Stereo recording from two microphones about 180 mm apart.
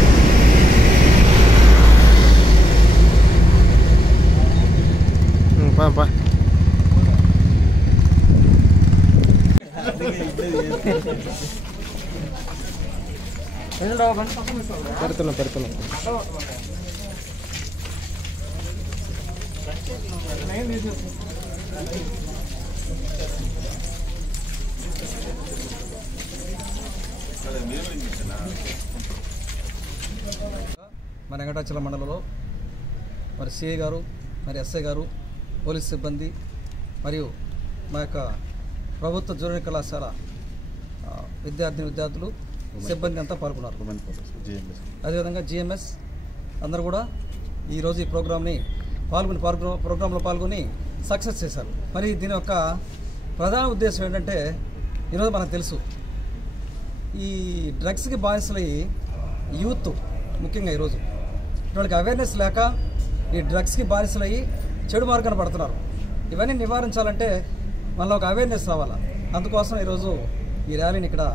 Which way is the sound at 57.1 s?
25° right (ahead or behind).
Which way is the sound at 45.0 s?
25° right (ahead or behind).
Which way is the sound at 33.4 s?
25° right (ahead or behind).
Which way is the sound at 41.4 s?
25° right (ahead or behind).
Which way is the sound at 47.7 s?
20° right (ahead or behind).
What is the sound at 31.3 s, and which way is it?
Speech, 20° right (ahead or behind).